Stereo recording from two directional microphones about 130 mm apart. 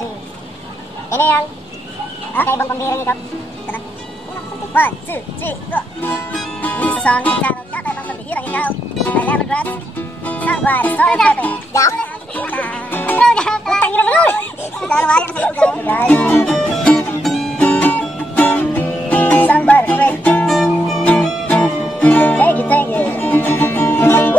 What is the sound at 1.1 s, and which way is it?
A woman's voice, 20° left (ahead or behind).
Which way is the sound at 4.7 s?
15° left (ahead or behind).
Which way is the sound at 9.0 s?
10° left (ahead or behind).